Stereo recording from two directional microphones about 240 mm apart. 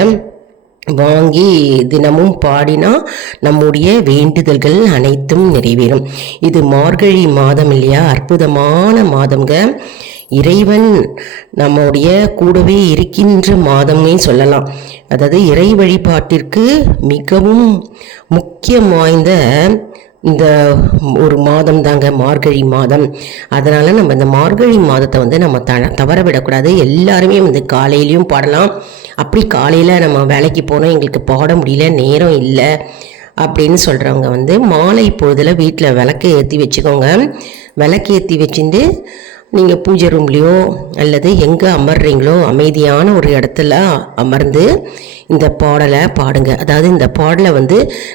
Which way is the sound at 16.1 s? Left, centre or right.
Right.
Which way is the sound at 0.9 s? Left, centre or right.
Right.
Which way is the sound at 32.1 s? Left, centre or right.
Right.